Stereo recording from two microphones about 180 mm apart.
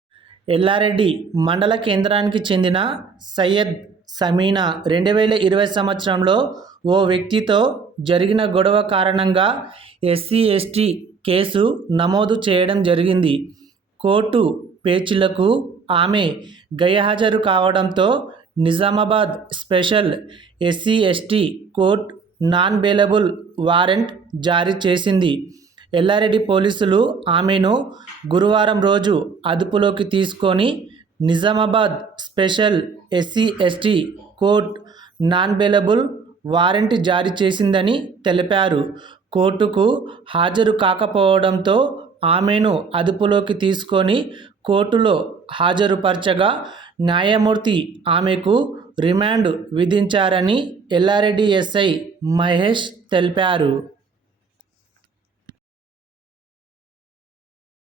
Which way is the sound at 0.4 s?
30° right (ahead or behind).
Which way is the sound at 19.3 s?
25° right (ahead or behind).